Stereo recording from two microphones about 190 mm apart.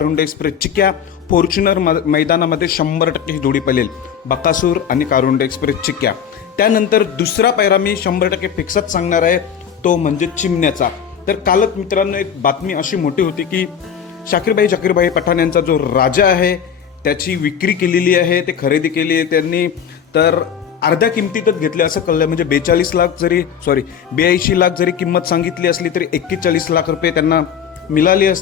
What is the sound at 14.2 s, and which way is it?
A man's voice, 50° left (ahead or behind).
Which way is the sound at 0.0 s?
50° left (ahead or behind).